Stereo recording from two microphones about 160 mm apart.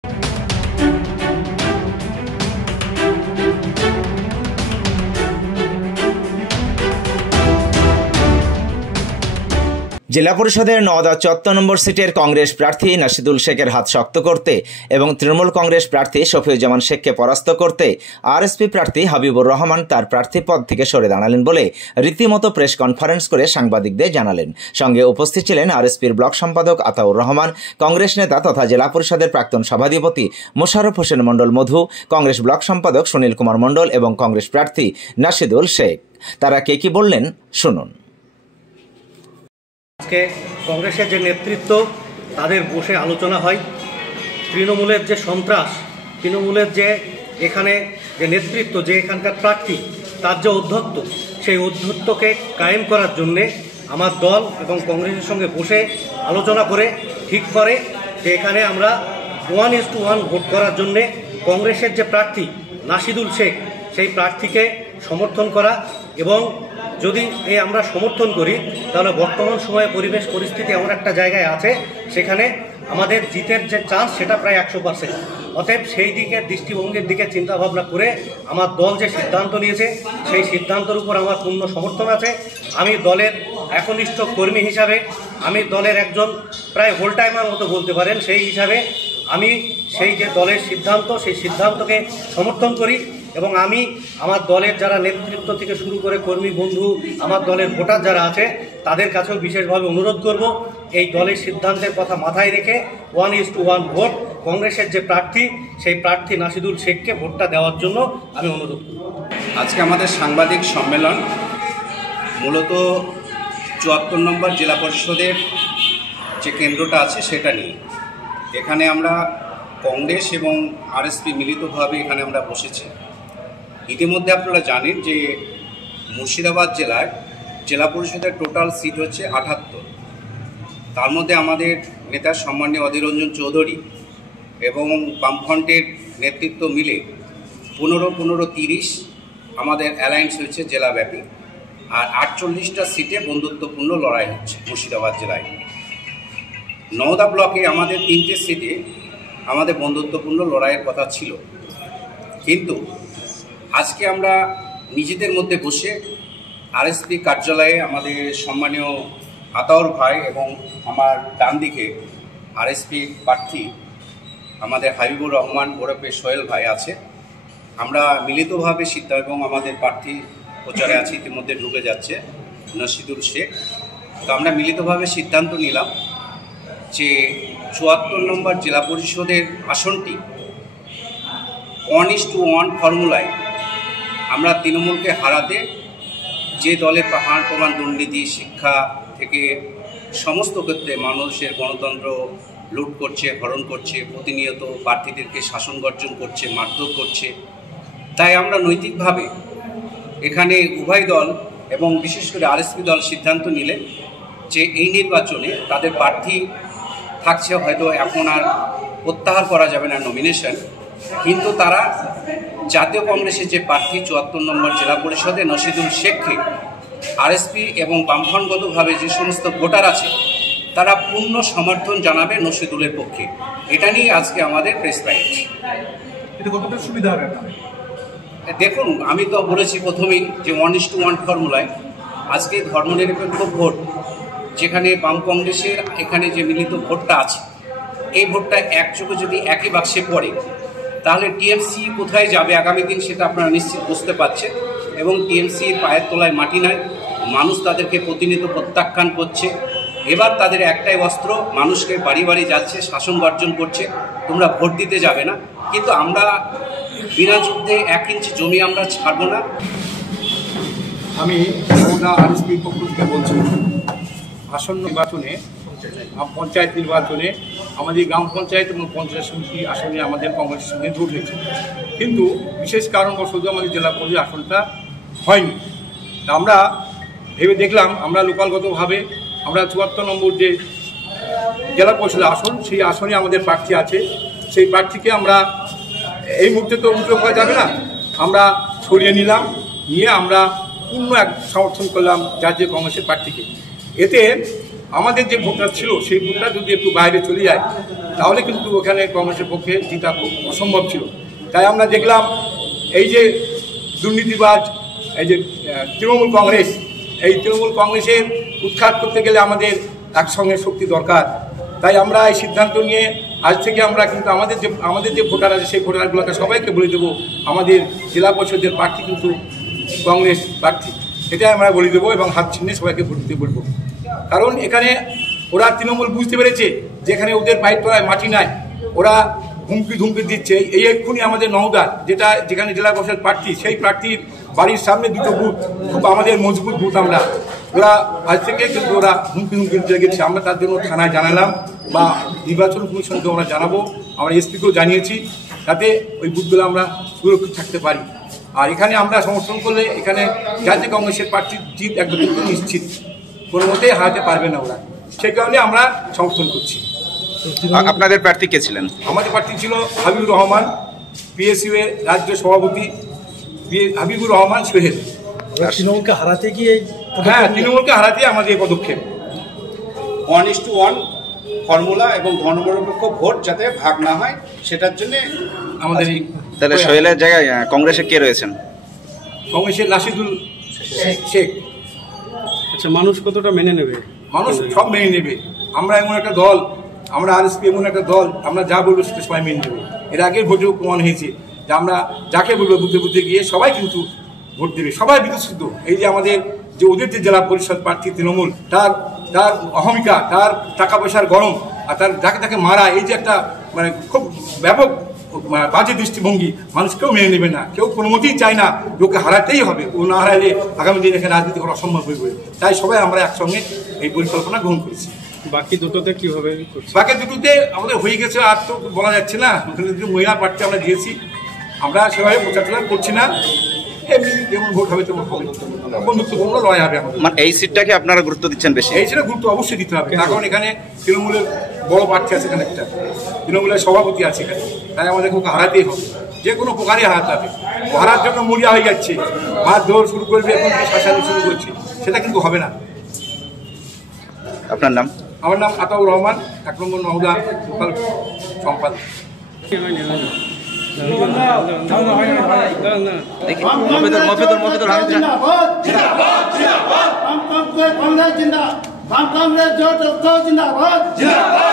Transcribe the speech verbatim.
জেলা পরিষদের নওদা চুয়াত্তর নম্বর সিটের কংগ্রেস প্রার্থী নাশিদুল শেখের হাত শক্ত করতে এবং তৃণমূল কংগ্রেস প্রার্থী শফিউজ্জামান শেখকে পরাস্ত করতে আরএসপি প্রার্থী হাবিবুর রহমান তার প্রার্থী পদ থেকে সরে দাঁড়ালেন বলে রীতিমতো প্রেস কনফারেন্স করে সাংবাদিকদের জানালেন। সঙ্গে উপস্থিত ছিলেন আরএসপির ব্লক সম্পাদক আতাউর রহমান, কংগ্রেস নেতা তথা জেলা পরিষদের প্রাক্তন সভাধিপতি মোশাররফ হোসেন মণ্ডল মধু, কংগ্রেস ব্লক সম্পাদক সুনীল কুমার মণ্ডল এবং কংগ্রেস প্রার্থী নাশিদুল শেখ। তারা কে কি বললেন শুনুন। আজকে কংগ্রেসের যে নেতৃত্ব তাদের বসে আলোচনা হয়, তৃণমূলের যে সন্ত্রাস, তৃণমূলের যে এখানে যে নেতৃত্ব, যে এখানকার প্রার্থী তার যে অধ্যত্ব, সেই অধ্যত্বকে কায়েম করার জন্যে আমার দল এবং কংগ্রেসের সঙ্গে বসে আলোচনা করে ঠিক করে যে এখানে আমরা one is to one vote করার জন্যে কংগ্রেসের যে প্রার্থী নাশিদুল শেখ সেই প্রার্থীকে সমর্থন করা, এবং যদি এই আমরা সমর্থন করি তাহলে বর্তমান সময়ে পরিবেশ পরিস্থিতি এমন একটা জায়গায় আছে সেখানে আমাদের জিতের যে চান্স সেটা প্রায় একশো পার্সেন্ট। অতএব সেই দিকে দৃষ্টিভঙ্গির দিকে চিন্তাভাবনা করে আমার দল যে সিদ্ধান্ত নিয়েছে সেই সিদ্ধান্তের উপর আমার পূর্ণ সমর্থন আছে। আমি দলের একনিষ্ঠ কর্মী হিসাবে, আমি দলের একজন প্রায় হোল টাইমার মতো বলতে পারেন, সেই হিসাবে আমি সেই যে দলের সিদ্ধান্ত সেই সিদ্ধান্তকে সমর্থন করি এবং আমি আমার দলের যারা নেতৃত্ব থেকে শুরু করে কর্মী বন্ধু, আমার দলের ভোটার যারা আছে তাদের কাছেও বিশেষভাবে অনুরোধ করব এই দলের সিদ্ধান্তের কথা মাথায় রেখে one is to one vote কংগ্রেসের যে প্রার্থী সেই প্রার্থী নাশিদুল শেখকে ভোটটা দেওয়ার জন্য আমি অনুরোধ করব। আজকে আমাদের সাংবাদিক সম্মেলন মূলত চুয়াত্তর নম্বর জেলা পরিষদের যে কেন্দ্রটা আছে সেটা নিয়ে। এখানে আমরা কংগ্রেস এবং আরএসপি মিলিতভাবে এখানে আমরা বসেছি। ইতিমধ্যে আপনারা জানেন যে মুর্শিদাবাদ জেলায় জেলা পরিষদের টোটাল সিট হচ্ছে আটাত্তর। তার মধ্যে আমাদের নেতা সম্মানীয় অধীর রঞ্জন চৌধুরী এবং বামফ্রন্টের নেতৃত্ব মিলে পনেরো পনেরো তিরিশ আমাদের অ্যালায়েন্স হয়েছে জেলাব্যাপী, আর আটচল্লিশটা সিটে বন্ধুত্বপূর্ণ লড়াই হচ্ছে মুর্শিদাবাদ জেলায়। নওদা ব্লকে আমাদের তিনটে সিটে আমাদের বন্ধুত্বপূর্ণ লড়াইয়ের কথা ছিল, কিন্তু আজকে আমরা নিজেদের মধ্যে বসে আরএসপি কার্যালয়ে আমাদের সম্মানীয় আতাউর ভাই এবং আমার ডান দিকে আরএসপি প্রার্থী আমাদের হাবিবুর রহমান ওরফে সোহেল ভাই আছে। আমরা মিলিতভাবে সিদ্ধান্ত এবং আমাদের প্রার্থী প্রচারে আছে, ইতিমধ্যে ঢুকে যাচ্ছে নাশিদুল শেখ। তো আমরা মিলিতভাবে সিদ্ধান্ত নিলাম যে চুয়াত্তর নম্বর জেলা পরিষদের আসনটি ওয়ান ইস টু ওয়ান ফর্মুলায় আমরা তৃণমূলকে হারাতে, যে দলে পাহাড় প্রমাণ দুর্নীতি, শিক্ষা থেকে সমস্ত ক্ষেত্রে মানুষের গণতন্ত্র লুট করছে, হরণ করছে, প্রতিনিয়ত প্রার্থীদেরকে শাসন গর্জন করছে, মারধর করছে, তাই আমরা নৈতিকভাবে এখানে উভয় দল এবং বিশেষ করে আরএসপি দল সিদ্ধান্ত নিলেন যে এই নির্বাচনে তাদের প্রার্থী থাকছে, হয়তো এখন আর প্রত্যাহার করা যাবে না নমিনেশন, কিন্তু তারা জাতীয় কংগ্রেসের যে প্রার্থী চুয়াত্তর নম্বর জেলা পরিষদে নাশিদুল শেখকে আরএসপি এবং বামফ্রন্টগতভাবে যে সমস্ত ভোটার আছে তারা পূর্ণ সমর্থন জানাবে নাশিদুলের পক্ষে। এটা নিয়ে আজকে আমাদের প্রেস বাইট। এটা কতটা সুবিধা হবে? দেখুন, আমি তো বলেছি প্রথমেই যে ওয়ান ইস টু ওয়ান ফর্মুলায় আজকে ধর্মনিরপেক্ষ ভোট, যেখানে বাম কংগ্রেসের এখানে যে মিলিত ভোটটা আছে এই ভোটটা একযোগে যদি একই বাক্সে পড়ে তাহলে টিএমসি কোথায় যাবে আগামী দিন সেটা আপনারা নিশ্চিত বুঝতে পারছেন। এবং টিএমসির পায়ের তলায় মাটি নাই, মানুষ তাদেরকে প্রতিনিয়ত প্রত্যাখ্যান করছে। এবার তাদের একটাই অস্ত্র, মানুষকে বাড়ি বাড়ি যাচ্ছে, শাসন বর্জন করছে, তোমরা ভোট দিতে যাবে না। কিন্তু আমরা বিনা যুদ্ধে এক ইঞ্চি জমি আমরা ছাড়ব না। আমি আরএসপির পক্ষ থেকে বলছি, আসন্ন নির্বাচনে পঞ্চায়েত নির্বাচনে আমাদের গ্রাম পঞ্চায়েত এবং পঞ্চায়েত সমিতি আসনে আমাদের কংগ্রেসের সঙ্গে জোট হয়েছে, কিন্তু বিশেষ কারণবশত আমাদের জেলা পরিষদ আসনটা হয়নি। আমরা ভেবে দেখলাম আমরা লোকালগতভাবে আমরা চুয়াত্তর নম্বর যে জেলা পরিষদ আসন, সেই আসনে আমাদের প্রার্থী আছে। সেই প্রার্থীকে আমরা এই মুহূর্তে তো উদ্যোগ করা যাবে না, আমরা সরিয়ে নিলাম, নিয়ে আমরা পূর্ণ এক সমর্থন করলাম জাতীয় কংগ্রেসের প্রার্থীকে। এতে আমাদের যে ভোটটা ছিল সেই ভোটটা যদি একটু বাইরে চলে যায় তাহলে কিন্তু ওখানে কংগ্রেসের পক্ষে জিতা খুব অসম্ভব ছিল। তাই আমরা দেখলাম এই যে দুর্নীতিবাজ এই যে তৃণমূল কংগ্রেস, এই তৃণমূল কংগ্রেসের উৎখাত করতে গেলে আমাদের একসঙ্গে শক্তি দরকার। তাই আমরা এই সিদ্ধান্ত নিয়ে আজ থেকে আমরা কিন্তু আমাদের যে আমাদের যে ভোটার আছে সেই ভোটারগুলোকে সবাইকে বলে দেবো আমাদের জেলা পরিষদের প্রার্থী কিন্তু কংগ্রেস প্রার্থী, এটাই আমরা বলে দেবো এবং হাত ছিন্নে সবাইকে ভোট দিতে বলবো। কারণ এখানে ওরা তৃণমূল বুঝতে পেরেছে যেখানে ওদের পায়ের তলায় মাটি নাই, ওরা হুমকি ধুমকি দিচ্ছে। এই এক্ষুনি আমাদের নওদার যেটা যেখানে জেলা পরিষদ প্রার্থী, সেই প্রার্থীর বাড়ির সামনে দুটো বুথ, খুব আমাদের মজবুত বুথ। আমরা ওরা আজ থেকে কিন্তু ওরা হুমকি ধুমকি দিতে গেছে। আমরা তার জন্য থানায় জানালাম বা নির্বাচন কমিশনকে আমরা জানাবো, আমরা এসপিকেও জানিয়েছি, যাতে ওই বুথগুলো আমরা সুরক্ষিত থাকতে পারি। আর এখানে আমরা সমর্থন করলে এখানে জাতীয় কংগ্রেসের প্রার্থীর জিত একদম নিশ্চিত, কোনো মতেই হারাতে পারবে না ওরা, সেই কারণে আমরা সমর্থন করছি। আপনাদের প্রার্থী কে ছিলেন? আমাদের প্রার্থী ছিল হাবিবুর রহমান, পিএসইউ এর রাজ্য সভাপতি হাবিবুর রহমান সোহেল। তৃণমূলকে হারাতে গিয়ে হ্যাঁ তৃণমূলকে হারাতে আমাদের পদক্ষেপ one is to one formula এবং ধর্মনিরপেক্ষ ভোট যাতে ভাগ না হয় সেটার জন্য আমাদের এই। তাহলে সোহেলের জায়গায় কংগ্রেসে কে রয়েছেন? কংগ্রেসের নাসিদুল শেখ। আচ্ছা, মানুষ কতটা মেনে নেবে? মানুষ সব মেনে নেবে। আমরা এমন একটা দল, আমরা আরএসপি এমন একটা দল, আমরা যা বলবো সেটা সবাই মেনে নেবে। এর আগে ভোটেও প্রমাণ হয়েছে যে আমরা যাকে বলবো বুঝতে বুঝতে গিয়ে সবাই কিন্তু ভোট দেবে, সবাই বিতর্কিত। এই যে আমাদের যে ওদের যে জেলা পরিষদ প্রার্থী তৃণমূল, তার তার অহমিকা, তার টাকা পয়সার গরম, আর তার যাকে তাকে মারা, এই যে একটা মানে খুব ব্যাপক বাজে দৃষ্টিভঙ্গি, মানুষ কেউ মেনে নেবে না। কেউ কোনো মতেই চায় না লোকে হারাতেই হবে, ও না হারাইলে আগামী দিনে এখানে রাজনীতি করা অসম্ভব হয়ে পড়ে। তাই সবাই আমরা একসঙ্গে এই পরিকল্পনা গ্রহণ করেছি। বাকি দুটোতে কীভাবে? বাকি দুটোতে আমাদের হয়ে গেছে, আর তো বলা যাচ্ছে না। মহিলা প্রার্থী আমরা দিয়েছি, আমরা সেভাবে প্রচার প্রচার করছি না, এমনি যেমন ভোট হবে তেমন হবে, বন্ধুত্বপূর্ণ লড়াই হবে। মানে এই সিটটাকে আপনারা গুরুত্ব দিচ্ছেন বেশি? এই সিটটা গুরুত্ব অবশ্যই দিতে হবে, কারণ এখানে তৃণমূলের বড় প্রার্থী আছে, এখানে একটা তৃণমূলের সভাপতি আছে এখানে, তাই আমাদেরকে ওকে হারাতেই হবে, যে কোনো প্রকারই হারাতে হবে। হারার জন্য মরিয়া হয়ে যাচ্ছে, হাত ধর শুরু করবে, এখন থেকে শাসানি শুরু করছে, সেটা কিন্তু হবে না। আপনার নাম? আমার নাম আতাউর রহমান, এক নম্বর নওদা লোকাল সম্পাদক। জিন্দাবাদ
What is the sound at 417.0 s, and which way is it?
A man's voice, centre (ahead or behind).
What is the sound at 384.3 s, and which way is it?
A man's voice, centre (ahead or behind).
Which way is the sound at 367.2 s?
Centre (ahead or behind).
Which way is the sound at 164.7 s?
10° right (ahead or behind).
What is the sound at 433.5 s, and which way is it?
A man's voice, centre (ahead or behind).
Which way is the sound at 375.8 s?
Centre (ahead or behind).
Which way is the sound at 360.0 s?
5° left (ahead or behind).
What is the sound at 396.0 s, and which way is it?
A man's voice, centre (ahead or behind).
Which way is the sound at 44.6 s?
15° right (ahead or behind).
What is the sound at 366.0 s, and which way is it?
Speech, 90° left.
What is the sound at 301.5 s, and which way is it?
A man's voice, centre (ahead or behind).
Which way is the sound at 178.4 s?
5° right (ahead or behind).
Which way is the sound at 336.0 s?
Centre (ahead or behind).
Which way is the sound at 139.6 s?
5° right (ahead or behind).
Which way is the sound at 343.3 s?
Centre (ahead or behind).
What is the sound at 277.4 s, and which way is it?
A man's voice, centre (ahead or behind).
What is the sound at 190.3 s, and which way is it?
A man's voice, 5° right (ahead or behind).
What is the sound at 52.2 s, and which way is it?
A man's voice, 15° right (ahead or behind).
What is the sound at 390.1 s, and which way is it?
A man's voice, centre (ahead or behind).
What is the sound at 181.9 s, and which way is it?
A woman's voice, centre (ahead or behind).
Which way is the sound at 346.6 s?
Centre (ahead or behind).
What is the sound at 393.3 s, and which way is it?
A man's voice, centre (ahead or behind).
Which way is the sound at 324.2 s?
Centre (ahead or behind).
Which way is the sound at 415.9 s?
70° right (ahead or behind).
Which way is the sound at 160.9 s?
20° right (ahead or behind).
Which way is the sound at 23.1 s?
35° right (ahead or behind).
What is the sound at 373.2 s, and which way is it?
A man's voice, 20° right (ahead or behind).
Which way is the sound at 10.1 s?
50° right (ahead or behind).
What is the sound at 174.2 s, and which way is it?
A man's voice, 5° right (ahead or behind).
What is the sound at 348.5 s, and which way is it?
A man's voice, centre (ahead or behind).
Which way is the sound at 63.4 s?
20° right (ahead or behind).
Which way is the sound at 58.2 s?
15° right (ahead or behind).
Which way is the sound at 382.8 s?
80° right.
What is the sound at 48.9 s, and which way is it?
A man's voice, 15° right (ahead or behind).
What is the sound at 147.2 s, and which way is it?
A man's voice, 15° right (ahead or behind).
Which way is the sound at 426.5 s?
Centre (ahead or behind).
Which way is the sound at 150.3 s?
5° right (ahead or behind).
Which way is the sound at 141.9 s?
5° right (ahead or behind).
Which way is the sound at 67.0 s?
15° right (ahead or behind).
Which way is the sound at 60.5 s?
20° right (ahead or behind).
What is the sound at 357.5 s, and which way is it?
Speech, 10° left (ahead or behind).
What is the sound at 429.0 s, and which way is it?
A man's voice, centre (ahead or behind).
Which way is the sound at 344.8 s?
Centre (ahead or behind).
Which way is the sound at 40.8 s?
20° right (ahead or behind).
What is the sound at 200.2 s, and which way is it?
A man's voice, 5° right (ahead or behind).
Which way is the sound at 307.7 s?
Centre (ahead or behind).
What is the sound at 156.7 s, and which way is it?
A man's voice, 5° right (ahead or behind).